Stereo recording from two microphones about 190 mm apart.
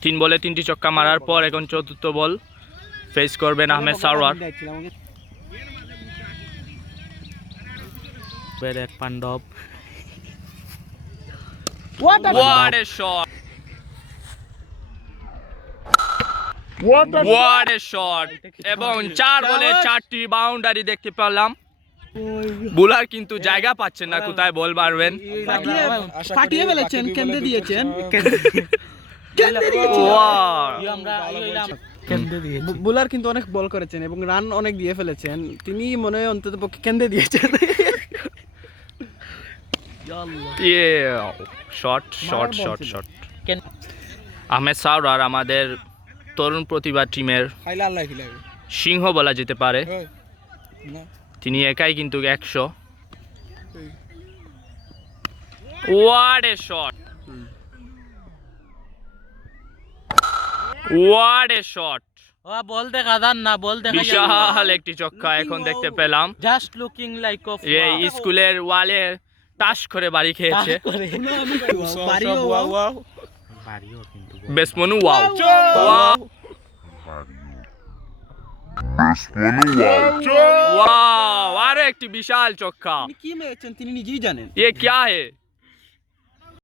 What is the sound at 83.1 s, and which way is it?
Speech, 30° left (ahead or behind).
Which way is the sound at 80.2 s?
55° right (ahead or behind).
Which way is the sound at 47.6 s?
50° right (ahead or behind).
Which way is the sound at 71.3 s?
45° left (ahead or behind).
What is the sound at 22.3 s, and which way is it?
Speech, 25° left (ahead or behind).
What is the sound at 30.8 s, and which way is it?
Speech, 20° left (ahead or behind).